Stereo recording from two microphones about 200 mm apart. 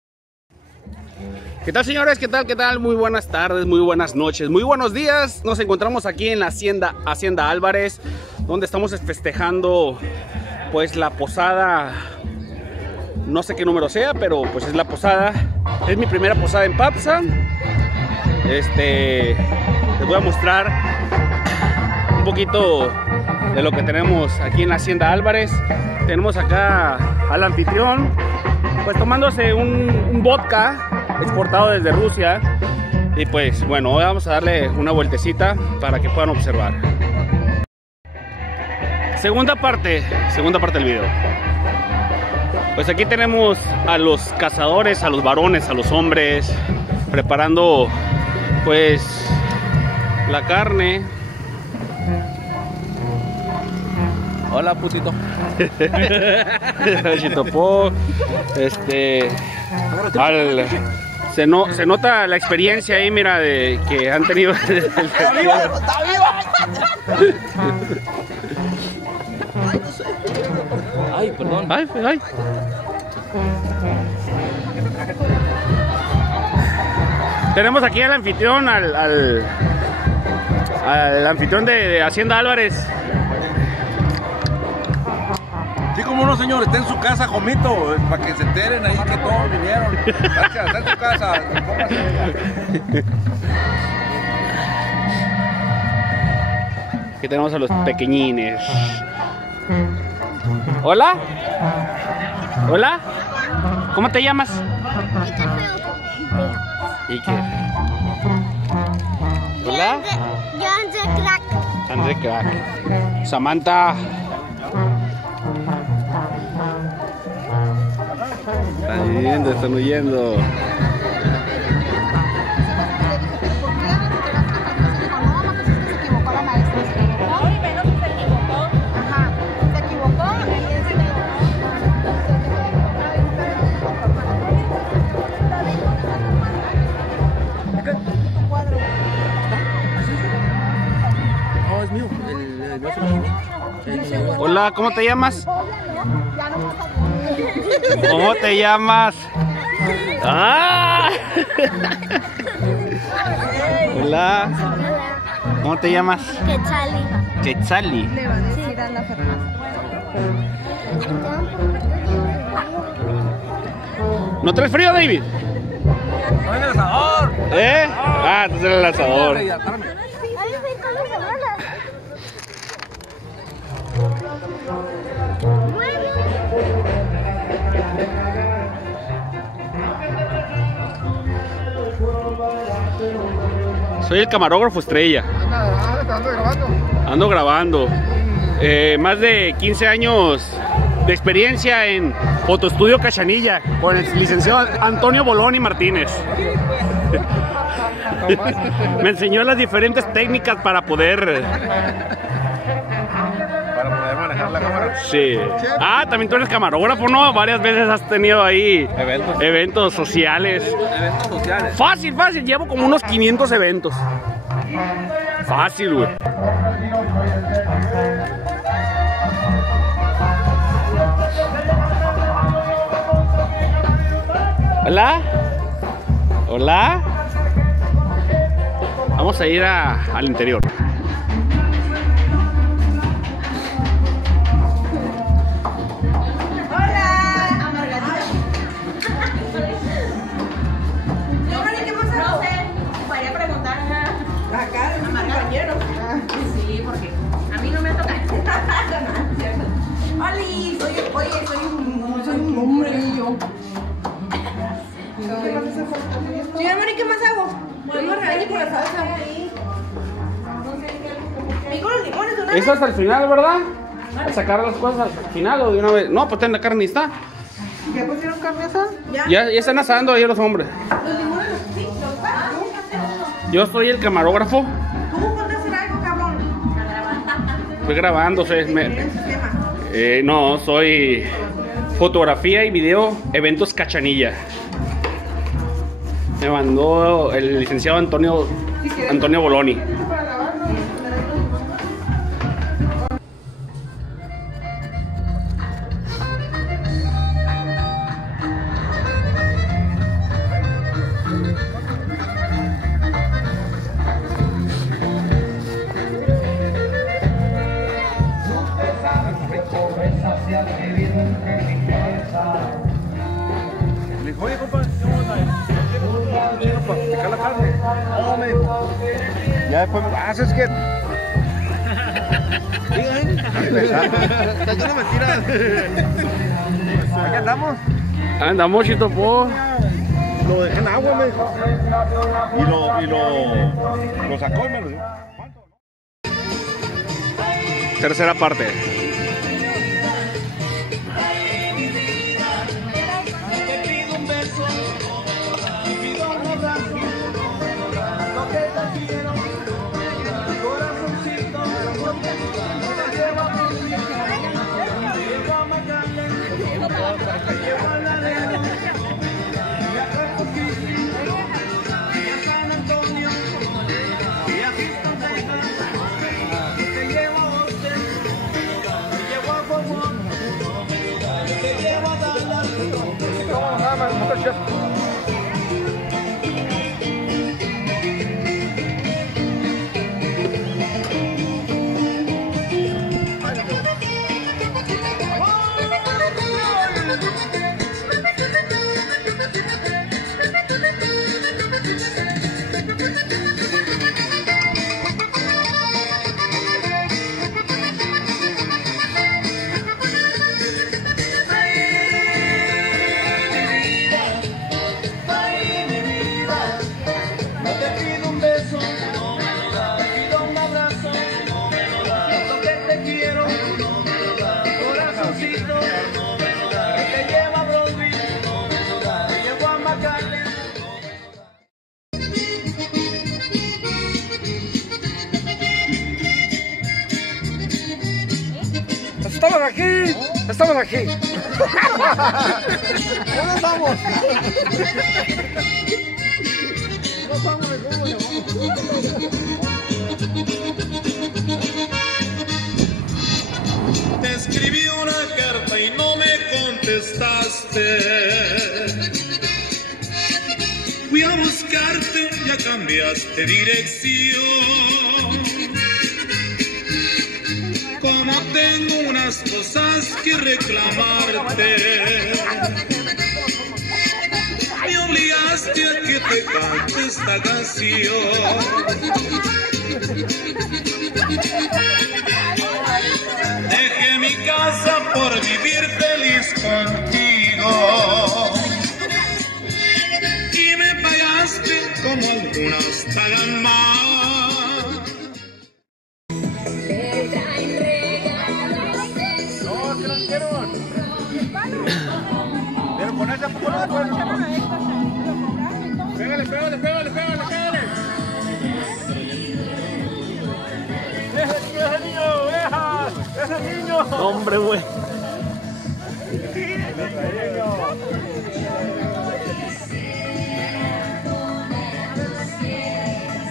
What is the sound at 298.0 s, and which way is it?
Music, 55° right (ahead or behind).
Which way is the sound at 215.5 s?
10° right (ahead or behind).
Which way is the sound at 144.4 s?
Centre (ahead or behind).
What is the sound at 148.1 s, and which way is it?
Speech, centre (ahead or behind).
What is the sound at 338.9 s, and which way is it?
Music, 30° right (ahead or behind).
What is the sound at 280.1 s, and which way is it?
A man's voice, 10° right (ahead or behind).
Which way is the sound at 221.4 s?
15° left (ahead or behind).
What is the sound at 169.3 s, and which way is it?
Speech, 15° left (ahead or behind).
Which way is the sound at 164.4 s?
5° right (ahead or behind).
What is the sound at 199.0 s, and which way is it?
Speech, 10° right (ahead or behind).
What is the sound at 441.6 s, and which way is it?
Accordion, centre (ahead or behind).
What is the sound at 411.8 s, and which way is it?
Music, 40° left (ahead or behind).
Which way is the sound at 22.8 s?
35° left (ahead or behind).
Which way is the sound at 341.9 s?
25° right (ahead or behind).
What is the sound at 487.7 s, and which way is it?
Music, 55° right (ahead or behind).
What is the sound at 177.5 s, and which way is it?
Music, 50° left (ahead or behind).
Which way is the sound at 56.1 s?
50° right (ahead or behind).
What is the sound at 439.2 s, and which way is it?
Music, 10° left (ahead or behind).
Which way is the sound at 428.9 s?
15° left (ahead or behind).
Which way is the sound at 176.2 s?
35° left (ahead or behind).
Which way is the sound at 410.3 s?
30° left (ahead or behind).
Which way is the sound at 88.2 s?
15° right (ahead or behind).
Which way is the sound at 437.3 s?
30° left (ahead or behind).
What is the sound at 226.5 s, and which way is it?
Speech, 5° right (ahead or behind).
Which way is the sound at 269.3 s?
5° right (ahead or behind).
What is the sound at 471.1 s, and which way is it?
Music, 50° left (ahead or behind).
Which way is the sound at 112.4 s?
50° right (ahead or behind).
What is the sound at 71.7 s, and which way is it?
Speech, 5° right (ahead or behind).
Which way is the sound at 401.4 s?
55° right (ahead or behind).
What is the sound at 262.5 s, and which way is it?
Speech, 10° left (ahead or behind).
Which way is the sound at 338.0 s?
Centre (ahead or behind).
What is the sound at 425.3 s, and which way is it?
Music, 40° left (ahead or behind).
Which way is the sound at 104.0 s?
5° right (ahead or behind).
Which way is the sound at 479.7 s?
35° left (ahead or behind).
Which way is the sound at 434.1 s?
40° left (ahead or behind).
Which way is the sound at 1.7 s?
Centre (ahead or behind).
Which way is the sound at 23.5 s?
Centre (ahead or behind).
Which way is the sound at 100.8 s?
5° right (ahead or behind).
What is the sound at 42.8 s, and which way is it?
Speech, centre (ahead or behind).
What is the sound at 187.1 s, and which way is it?
Speech, centre (ahead or behind).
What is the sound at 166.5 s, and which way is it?
A man's voice, 10° left (ahead or behind).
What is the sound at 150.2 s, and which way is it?
Speech, 5° right (ahead or behind).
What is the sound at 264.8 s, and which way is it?
Speech, 10° left (ahead or behind).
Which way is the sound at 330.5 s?
60° right (ahead or behind).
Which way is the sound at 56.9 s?
5° right (ahead or behind).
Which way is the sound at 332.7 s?
40° right (ahead or behind).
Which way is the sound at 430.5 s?
Centre (ahead or behind).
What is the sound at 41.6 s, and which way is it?
Music, 50° right (ahead or behind).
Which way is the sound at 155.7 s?
Centre (ahead or behind).